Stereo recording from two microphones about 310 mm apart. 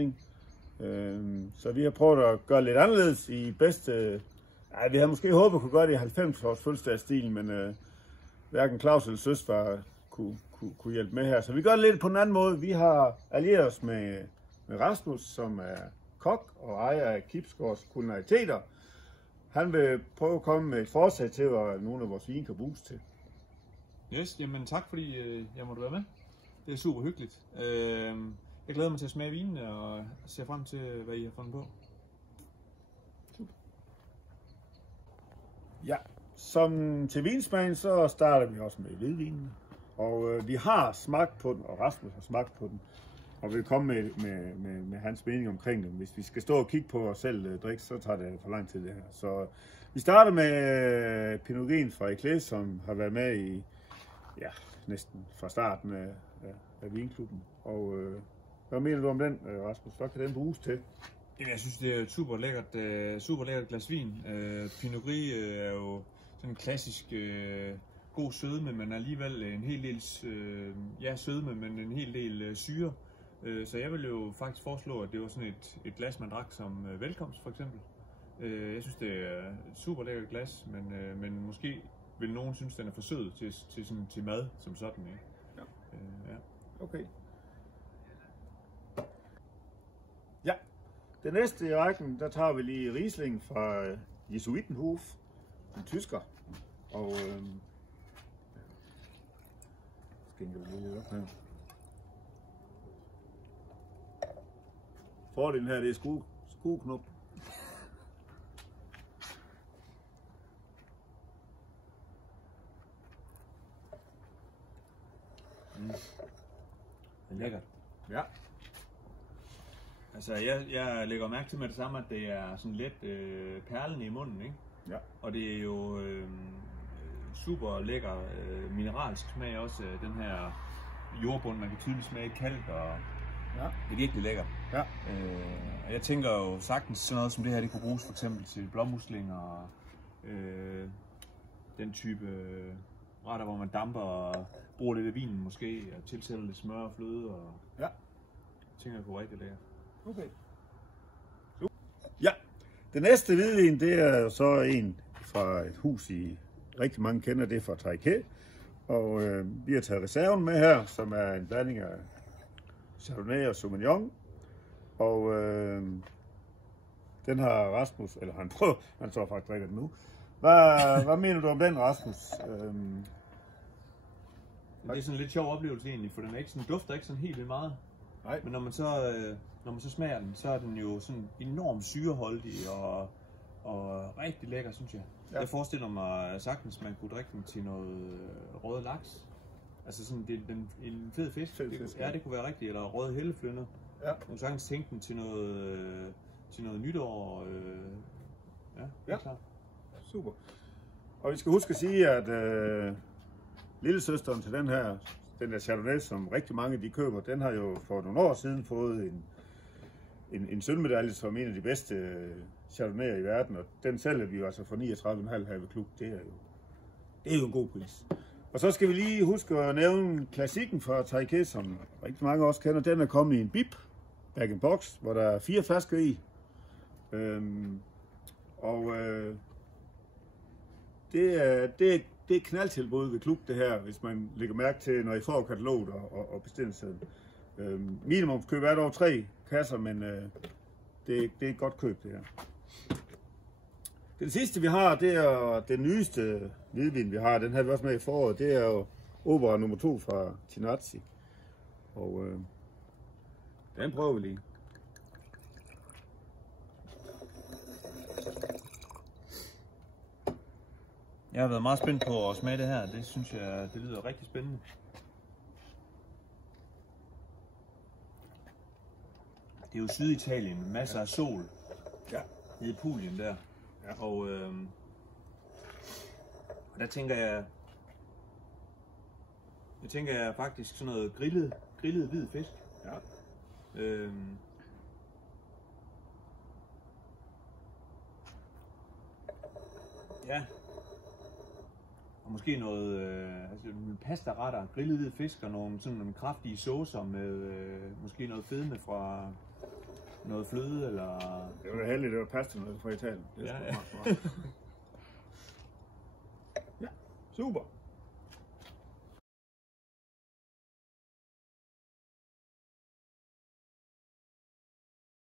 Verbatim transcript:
Så vi har prøvet at gøre lidt anderledes i bedste... Ej, vi havde måske håbet at kunne gøre det i halvfems års fødselsdagsstil, men øh, hverken Claus eller søster kunne, kunne, kunne hjælpe med her. Så vi gør det lidt på en anden måde. Vi har allieret os med, med Rasmus, som er kok og ejer af Kibsgaards Kulinariteter. Han vil prøve at komme med et forslag til, hvad nogle af vores vin kan bruges til. Yes, jamen tak fordi øh, jeg måtte være med. Det er super hyggeligt. Øh, jeg glæder mig til at smage vinene og ser frem til, hvad I har fundet på. Super. Ja, som til vinsmagen, så starter vi også med hvidvinen. Og øh, vi har smagt på den, og Rasmus har smagt på den. Og vil komme med, med, med, med hans mening omkring den. Hvis vi skal stå og kigge på os selv øh, drikke, så tager det for lang tid det her. Så vi starter med øh, Pinot Gris fra Eclès, som har været med i ja, næsten fra starten af, af, af vinklubben. Og øh, hvad mener du om den, Rasmus? Hvad kan den bruges til? Jamen, jeg synes, det er et super lækkert, uh, super lækkert glas vin. Uh, Pinot Gris uh, er jo sådan en klassisk uh, god sødme, men alligevel en hel del uh, ja, sødme, men en hel del uh, syre. Uh, så jeg vil jo faktisk foreslå, at det var sådan et, et glas, man drak som uh, velkomst, for eksempel. Uh, jeg synes, det er et super lækkert glas, men, uh, men måske vil nogen synes, den er for sød til, til, sådan, til mad som sådan. Ikke? Ja. Uh, ja. Okay. Ja. Den næste i rækken, der tager vi lige Riesling fra Jesuitenhof, en tysker. Og øh, skænker vi lige op her. Fordelen her, det er skru, skrueknop. Mm. Det er lækkert. Ja. Altså, jeg, jeg lægger mærke til med det samme, at det er sådan lidt øh, perlende i munden, ikke? Ja. Og det er jo øh, super lækker øh, mineralsk smag også, øh, den her jordbund, man kan tydeligt smage kalk, og ja. Det er virkelig lækkert. Ja. Øh, og jeg tænker jo sagtens sådan noget som det her, det kunne bruges for eksempel til blåmuslinger og øh, den type øh, retter, hvor man damper og bruger lidt af vinen måske, og tilsætter lidt smør og fløde, og ja. Jeg tænker, det kunne rigtig lækkert. Okay. Ja, den næste hvidvin, det er så en fra et hus, I rigtig mange kender, det er fra Tariquet. Og øh, vi har taget reserven med her, som er en blanding af Chardonnay og Sauvignon. Og øh, Den har Rasmus, eller han prøver, han står faktisk drikker den nu. Hvad, hvad mener du om den, Rasmus? Øhm, det er sådan en lidt sjov oplevelse egentlig, for den er ikke sådan, dufter ikke sådan helt vildt meget. Nej. Men når man så øh, når man så smager den, så er den jo sådan enormt syreholdig og og rigtig lækker, synes jeg. Ja. Jeg forestiller mig sagtens, man kunne drikke den til noget røde laks. Altså sådan det, den, en fed fisk. Fed fisk ja, det kunne være rigtigt, eller røde helleflynder. Ja. Man kunne sagtens tænke den til noget til noget nytår. Øh, ja, ja. Klar. Super. Og vi skal huske at sige, at øh, lillesøsteren til den her, den der Chardonnay, som rigtig mange de køber, den har jo for nogle år siden fået en, en, en sølvmedalje som en af de bedste øh, Chardonnayer i verden, og den sælger vi jo altså for niogtredive komma fem her ved Klub. Det er jo, det er jo en god pris. Og så skal vi lige huske at nævne klassikken fra Taiké, som rigtig mange også kender. Den er kommet i en bib, bag in box, hvor der er fire flasker i. Øhm, og øh, det, er, det, er, det er knaldtilbud ved Klub, det her, hvis man lægger mærke til, når I får kataloget og, og, og bestillingssiden. Øhm, minimumskøb er dog tre kasser, men øh, det, det er et godt køb, det her. Det sidste vi har, det er den nyeste hvidvin vi har, den har vi også med i foråret, det er jo Opera nummer to fra Chinazzi. Og øh, den prøver vi lige. Jeg har været meget spændt på at smage det her, det synes jeg, det lyder rigtig spændende. Det er jo Syditalien, masser af sol, ja. Nede i Puglia der. Ja. Og øh, der tænker jeg, jeg tænker jeg faktisk sådan noget grillet, grillet hvid fisk. Ja. Øh, ja. Og måske noget øh, altså pasta-retter, grillet hvid fisk og nogle sådan nogle kraftige saucer med øh, måske noget fedme fra noget fløde eller... Det var da heldigt, det var pasta noget fra Italien. Det er ja, ja. Meget, ja, super.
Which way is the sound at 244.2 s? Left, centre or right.
Centre.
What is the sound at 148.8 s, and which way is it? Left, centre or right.
Speech, centre.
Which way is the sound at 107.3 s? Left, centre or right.
Centre.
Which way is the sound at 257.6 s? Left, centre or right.
Centre.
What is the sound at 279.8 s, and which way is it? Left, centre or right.
Speech, centre.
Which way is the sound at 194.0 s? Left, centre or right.
Centre.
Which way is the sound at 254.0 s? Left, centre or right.
Centre.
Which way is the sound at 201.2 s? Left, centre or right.
Centre.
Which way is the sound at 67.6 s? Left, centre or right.
Centre.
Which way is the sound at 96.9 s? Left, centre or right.
Centre.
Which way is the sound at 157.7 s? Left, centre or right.
Centre.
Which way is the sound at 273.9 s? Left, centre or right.
Centre.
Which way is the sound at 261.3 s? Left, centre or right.
Centre.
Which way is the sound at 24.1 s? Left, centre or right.
Centre.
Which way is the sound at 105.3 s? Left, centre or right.
Centre.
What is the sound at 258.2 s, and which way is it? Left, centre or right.
Water, centre.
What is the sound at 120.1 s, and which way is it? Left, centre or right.
Speech, centre.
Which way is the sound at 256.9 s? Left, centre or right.
Centre.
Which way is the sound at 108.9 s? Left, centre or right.
Centre.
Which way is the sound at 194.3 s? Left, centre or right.
Centre.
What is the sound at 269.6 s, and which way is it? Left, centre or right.
Speech, centre.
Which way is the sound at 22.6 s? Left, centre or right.
Centre.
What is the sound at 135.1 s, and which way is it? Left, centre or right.
Music, left.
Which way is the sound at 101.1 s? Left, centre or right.
Centre.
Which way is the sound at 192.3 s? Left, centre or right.
Centre.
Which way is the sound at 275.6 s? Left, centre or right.
Centre.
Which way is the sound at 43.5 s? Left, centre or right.
Centre.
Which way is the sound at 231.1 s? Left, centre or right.
Centre.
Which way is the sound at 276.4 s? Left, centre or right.
Centre.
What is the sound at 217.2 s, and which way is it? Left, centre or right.
A man's voice, centre.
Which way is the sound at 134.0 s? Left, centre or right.
Centre.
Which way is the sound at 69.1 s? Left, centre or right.
Centre.